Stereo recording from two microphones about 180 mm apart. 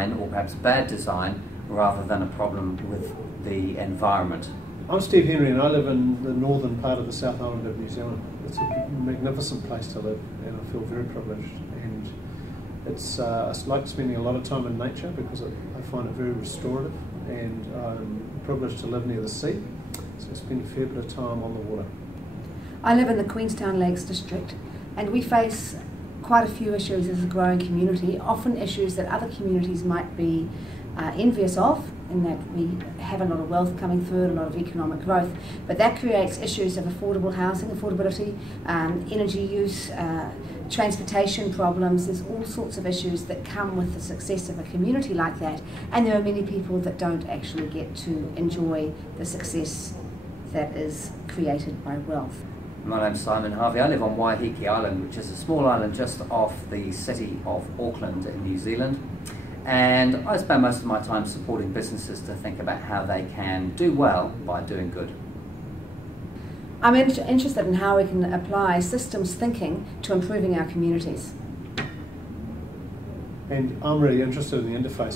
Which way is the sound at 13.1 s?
15° right (ahead or behind).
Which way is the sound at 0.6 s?
15° left (ahead or behind).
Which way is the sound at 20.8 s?
15° right (ahead or behind).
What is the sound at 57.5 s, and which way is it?
Speech, 15° left (ahead or behind).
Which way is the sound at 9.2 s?
15° right (ahead or behind).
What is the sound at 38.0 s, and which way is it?
A woman's voice, centre (ahead or behind).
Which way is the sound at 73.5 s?
15° right (ahead or behind).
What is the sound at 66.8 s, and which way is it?
A woman's voice, centre (ahead or behind).